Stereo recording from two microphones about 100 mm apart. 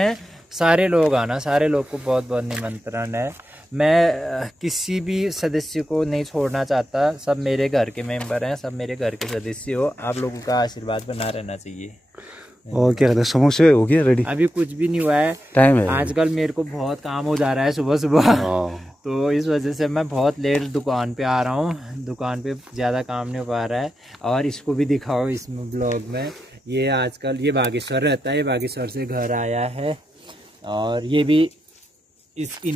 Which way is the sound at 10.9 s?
75° left (ahead or behind).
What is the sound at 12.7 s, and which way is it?
Speech, 5° right (ahead or behind).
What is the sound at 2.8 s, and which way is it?
Speech, 25° right (ahead or behind).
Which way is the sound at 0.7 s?
10° right (ahead or behind).